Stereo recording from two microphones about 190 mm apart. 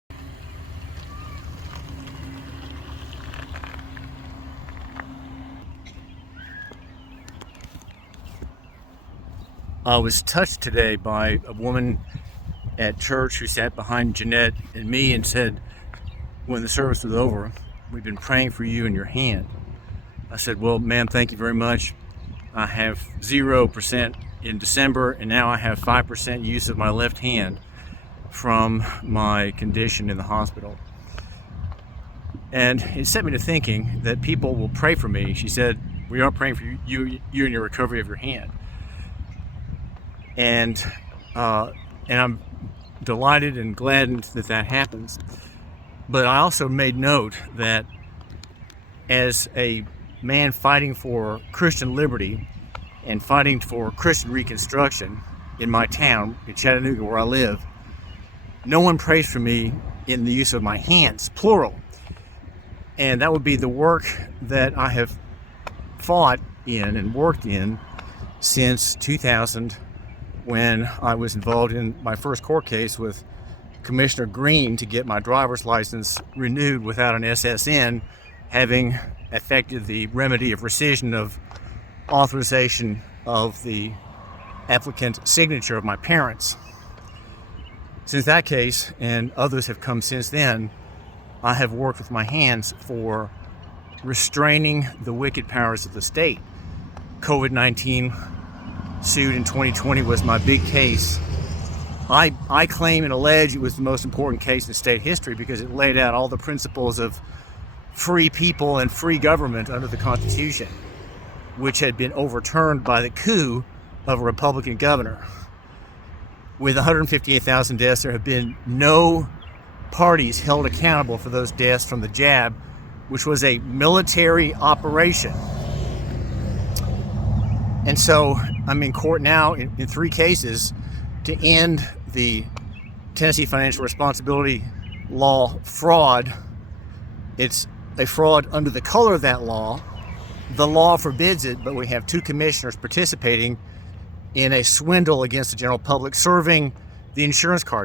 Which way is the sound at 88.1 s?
15° right (ahead or behind).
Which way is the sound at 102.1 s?
15° right (ahead or behind).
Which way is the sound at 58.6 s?
15° right (ahead or behind).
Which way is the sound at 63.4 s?
15° right (ahead or behind).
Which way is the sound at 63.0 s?
10° right (ahead or behind).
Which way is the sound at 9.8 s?
15° right (ahead or behind).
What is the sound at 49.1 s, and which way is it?
Speech, 10° right (ahead or behind).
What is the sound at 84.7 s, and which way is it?
Speech, 15° right (ahead or behind).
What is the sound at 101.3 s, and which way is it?
Vehicle, 40° left (ahead or behind).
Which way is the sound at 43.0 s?
10° right (ahead or behind).